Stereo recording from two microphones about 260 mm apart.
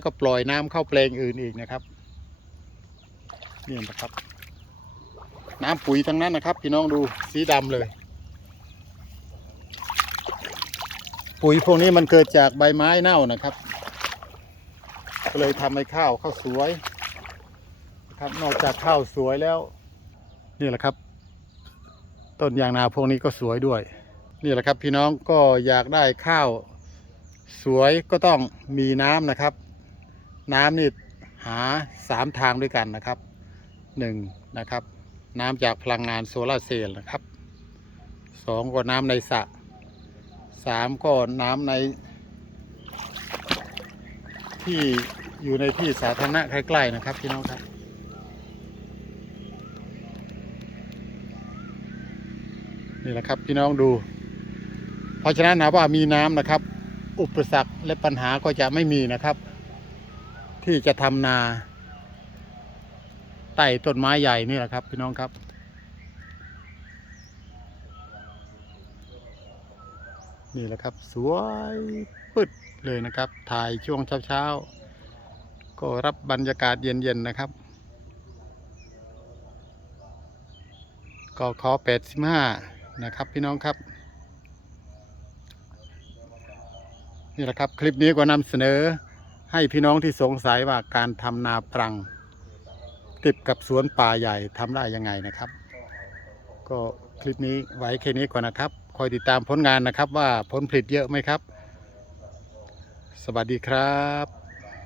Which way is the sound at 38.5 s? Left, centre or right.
Centre.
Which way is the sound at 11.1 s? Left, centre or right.
Centre.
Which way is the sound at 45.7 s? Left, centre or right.
Right.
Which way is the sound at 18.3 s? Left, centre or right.
Centre.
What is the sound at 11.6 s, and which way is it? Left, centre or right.
Speech, centre.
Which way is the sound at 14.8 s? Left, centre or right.
Centre.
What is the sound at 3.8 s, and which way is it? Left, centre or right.
Speech, centre.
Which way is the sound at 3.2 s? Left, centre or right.
Centre.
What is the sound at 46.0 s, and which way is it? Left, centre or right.
Speech, centre.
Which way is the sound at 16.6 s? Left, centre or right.
Centre.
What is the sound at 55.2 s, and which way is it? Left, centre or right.
Speech, centre.